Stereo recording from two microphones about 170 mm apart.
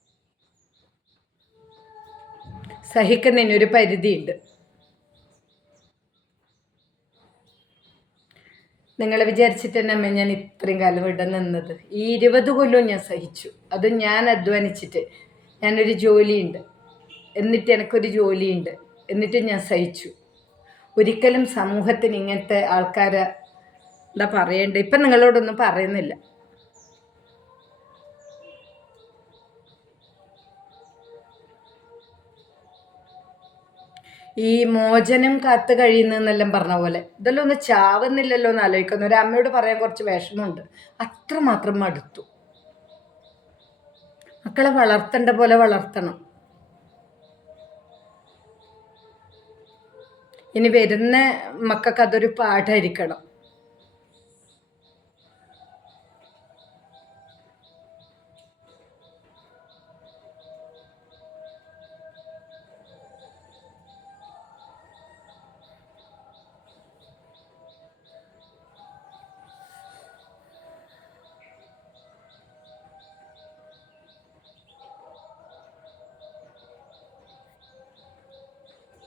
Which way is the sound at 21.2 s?
5° right (ahead or behind).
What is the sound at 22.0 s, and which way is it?
A woman's voice, 50° left (ahead or behind).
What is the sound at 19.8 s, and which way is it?
Speech, 5° right (ahead or behind).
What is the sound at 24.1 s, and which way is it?
A woman's voice, 5° right (ahead or behind).